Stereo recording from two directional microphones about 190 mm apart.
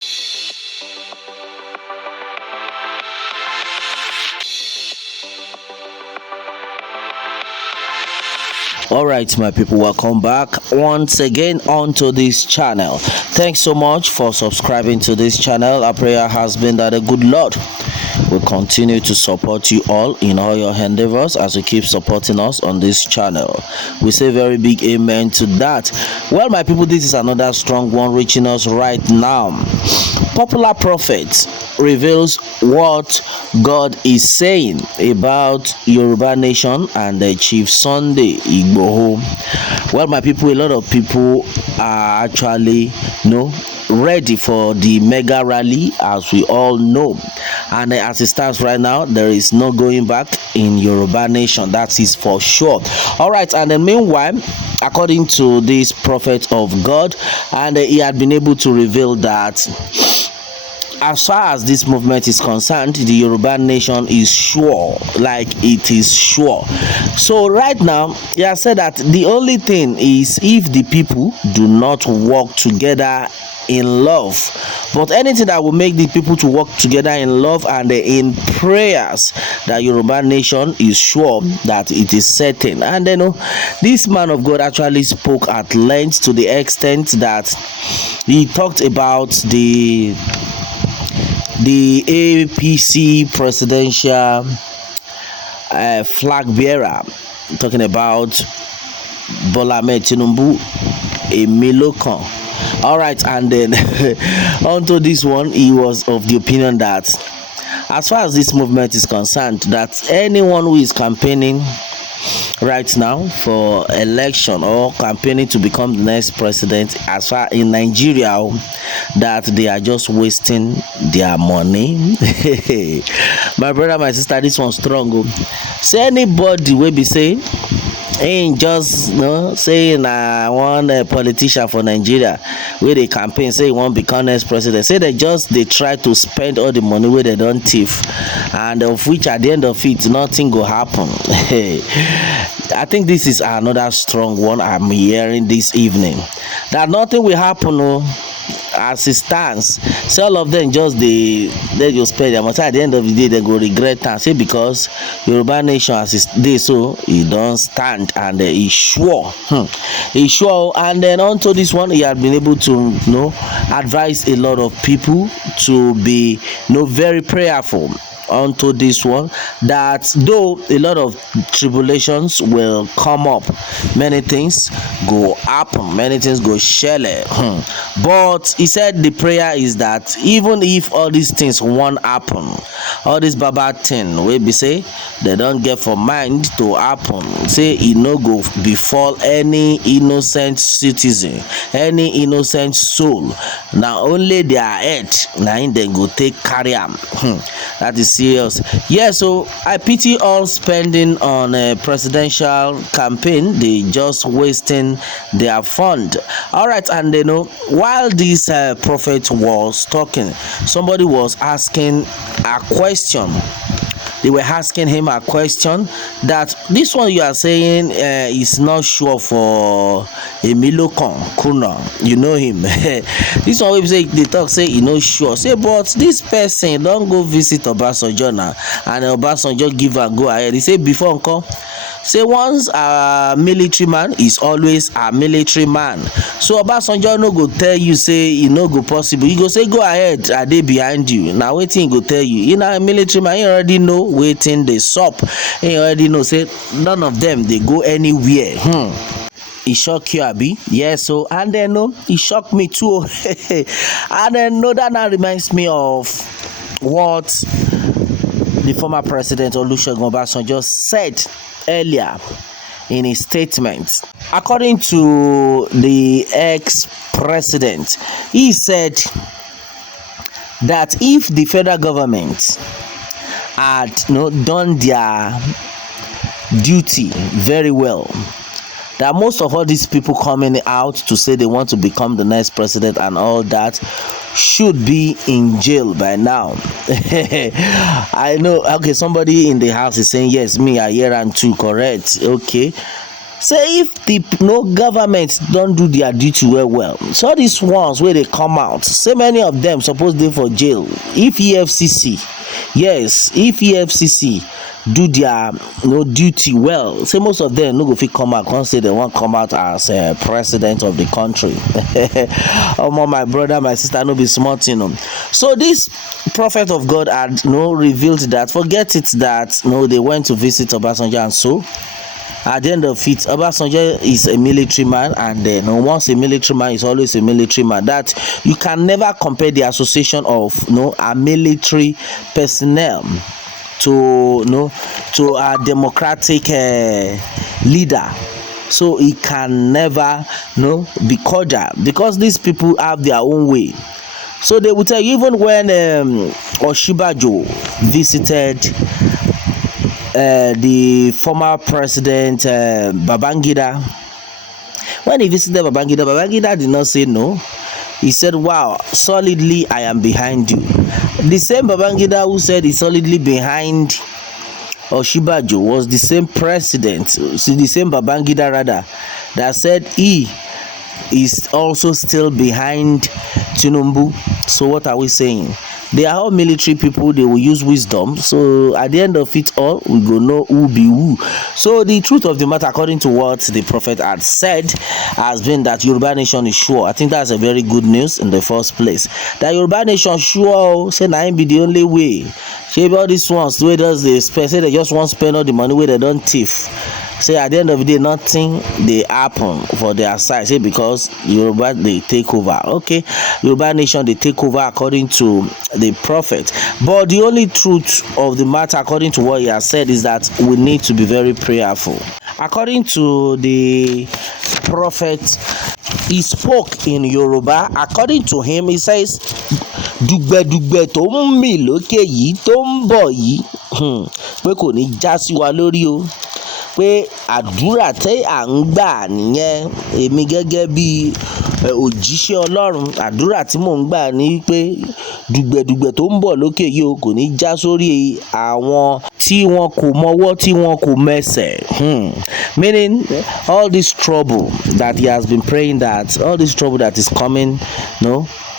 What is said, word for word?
All right, my people, welcome back once again onto this channel. Thanks so much for subscribing to this channel. Our prayer has been that the good Lord will continue to support you all in all your endeavors as you keep supporting us on this channel. We say very big amen to that. Well, my people, this is another strong one reaching us right now. Popular prophet reveals what God is saying about Yoruba nation and the Chief Sunday Igboho. Well, my people, a lot of people are actually you know ready for the mega rally, as we all know, and as it stands right now, there is no going back in Yoruba nation, that is for sure. All right, and then meanwhile, according to this prophet of God, and he had been able to reveal that as far as this movement is concerned, the Yoruba nation is sure, like it is sure. So right now, he has said that the only thing is if the people do not work together in love, but anything that will make the people to work together in love and in prayers, that Yoruba nation is sure that it is certain. And you know, this man of God actually spoke at length, to the extent that he talked about the the A P C presidential uh, flag bearer, talking about Bola Ahmed Tinubu, Emilokan. All right, and then onto this one, he was of the opinion that as far as this movement is concerned, that anyone who is campaigning right now for election or campaigning to become the next president as far in Nigeria, that they are just wasting their money. My brother, my sister, this one's strong. So anybody will be saying ain't just you know, saying I want a politician for Nigeria where they campaign, say he won't become next president, say they just they try to spend all the money where they don't thief, and of which at the end of it nothing will happen. I think this is another strong one I'm hearing this evening, that nothing will happen. Oh, as it stands, so all of them just they they just spend their money. At the end of the day, they go regret and say because Yoruba nation as it they so he don't stand, and uh, he's sure, hmm. he's sure. And then onto this one, he had been able to you know advise a lot of people to be you know very prayerful onto this one, that though a lot of tribulations will come up, many things go happen, many things go shell, hmm. but he said the prayer is that even if all these things won't happen, all this baba thing we be say they don't get for mind to happen, say it no go befall any innocent citizen, any innocent soul. Now only their head now in then go take carry am. hmm. That is serious. Yeah, so I pity all spending on a presidential campaign. They just wasting their fund. All right, and you know while this uh, prophet was talking, somebody was asking a question. They were asking him a question that this one you are saying uh, is not sure for Emilokan Kuna. You know him. This one we say they talk say he not sure. Say but this person don't go visit Obasanjo now, and Obasanjo give a go ahead. He say before uncle Say once a military man is always a military man. So Obasanjo no go tell you say e no go possible. You go say go ahead, I dey behind you. Now wetin he go tell you? You know, a military man, you already know waiting dey sup. You already know say none of them they go anywhere. Hmm. It shock you, Abi? Yes, so and then no, it shocked me too. And then no, that now reminds me of what the former president Olusegun Obasanjo said earlier in his statement. According to the ex-president, he said that if the federal government had you know, done their duty very well, that most of all these people coming out to say they want to become the next president and all that should be in jail by now. I know, okay, somebody in the house is saying, yes, me, I hear and two, correct. Okay. Say if the no government don't do their duty well, well. So these ones where they come out, so many of them supposed to be for jail. If E F C C, yes, if E F C C do their you know, duty well, say most of them no go fit come out, can't say they won't come out as uh, president of the country. Oh my brother, my sister, no be smart, you know. So this prophet of God had you know, revealed that, forget it that you know, they went to visit Obasanjo, and so at the end of it, Obasanjo is a military man, and then you know, once a military man is always a military man. That you can never compare the association of you know, a military personnel to you know, to a democratic uh, leader. So it can never you know, be cordial, because these people have their own way. So they will tell you, even when um, Oshibajo visited Uh, the former president uh, Babangida, when he visited Babangida, Babangida did not say no. He said, wow, solidly I am behind you. The same Babangida who said he's solidly behind Oshibajo was the same president, so the same Babangida rather, that said he is also still behind Tinubu. So what are we saying? They are all military people, they will use wisdom. So at the end of it all, we go know who be who. So the truth of the matter, according to what the prophet had said, has been that Yoruba nation is sure. I think that's a very good news in the first place. That Yoruba nation sure, say na be the only way. Say all these ones, the way does they spend, say they just want to spend all the money where they don't thief. Say at the end of the day, nothing they happen for their side. Say because Yoruba they take over. Okay, Yoruba nation they take over according to the prophet. But the only truth of the matter, according to what he has said, is that we need to be very prayerful. According to the prophet, he spoke in Yoruba. According to him, he says, dùgbẹ̀ dùgbẹ̀ tó ń mì lókè yìí tó ń bọ̀ yìí pé kò ní já sí wa lórí o. Pé àdúrà tẹ́ à ń gbà nìyẹn, èmi gẹ́gẹ́ bí òjíṣẹ́ Ọlọ́run, àdúrà tí mò ń gbà ní pé dùgbẹ̀dùgbẹ̀ tó ń bọ̀ lókè yìí o kò ní já sórí àwọn tí wọn kò mọwọ́ tí wọn kò mẹsẹ̀. Hmm. Meaning all this trouble that he has been praying, that all this trouble that is coming, no,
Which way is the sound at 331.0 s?
40° left (ahead or behind).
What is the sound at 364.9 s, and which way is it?
Speech, 40° left (ahead or behind).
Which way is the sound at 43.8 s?
45° left (ahead or behind).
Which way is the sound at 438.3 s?
35° left (ahead or behind).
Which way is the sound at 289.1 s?
70° left (ahead or behind).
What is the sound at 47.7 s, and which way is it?
Speech, 45° left (ahead or behind).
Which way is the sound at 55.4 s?
35° left (ahead or behind).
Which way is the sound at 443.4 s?
35° left (ahead or behind).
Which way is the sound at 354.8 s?
45° left (ahead or behind).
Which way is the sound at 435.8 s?
30° left (ahead or behind).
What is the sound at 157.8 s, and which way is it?
Speech, 50° left (ahead or behind).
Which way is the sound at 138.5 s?
55° left (ahead or behind).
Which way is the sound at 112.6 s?
45° left (ahead or behind).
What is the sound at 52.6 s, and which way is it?
Speech, 35° left (ahead or behind).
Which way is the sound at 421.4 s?
40° left (ahead or behind).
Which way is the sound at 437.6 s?
55° left (ahead or behind).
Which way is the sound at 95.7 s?
35° left (ahead or behind).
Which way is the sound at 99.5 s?
45° left (ahead or behind).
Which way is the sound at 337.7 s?
35° left (ahead or behind).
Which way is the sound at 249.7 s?
45° left (ahead or behind).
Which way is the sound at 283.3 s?
45° left (ahead or behind).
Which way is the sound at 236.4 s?
50° left (ahead or behind).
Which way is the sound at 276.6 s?
40° left (ahead or behind).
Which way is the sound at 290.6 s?
45° left (ahead or behind).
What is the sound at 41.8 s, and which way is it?
Speech, 55° left (ahead or behind).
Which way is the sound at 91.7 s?
40° left (ahead or behind).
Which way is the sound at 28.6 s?
40° left (ahead or behind).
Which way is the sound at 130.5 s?
40° left (ahead or behind).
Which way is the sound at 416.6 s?
45° left (ahead or behind).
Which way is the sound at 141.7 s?
40° left (ahead or behind).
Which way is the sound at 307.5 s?
45° left (ahead or behind).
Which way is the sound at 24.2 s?
45° left (ahead or behind).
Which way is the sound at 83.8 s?
50° left (ahead or behind).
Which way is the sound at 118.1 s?
50° left (ahead or behind).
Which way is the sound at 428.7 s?
45° left (ahead or behind).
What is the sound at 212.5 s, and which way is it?
Speech, 55° left (ahead or behind).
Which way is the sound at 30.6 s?
40° left (ahead or behind).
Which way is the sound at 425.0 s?
40° left (ahead or behind).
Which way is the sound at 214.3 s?
50° left (ahead or behind).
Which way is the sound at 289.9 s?
85° left.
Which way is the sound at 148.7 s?
40° left (ahead or behind).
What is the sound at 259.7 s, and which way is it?
Speech, 50° left (ahead or behind).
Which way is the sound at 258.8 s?
40° left (ahead or behind).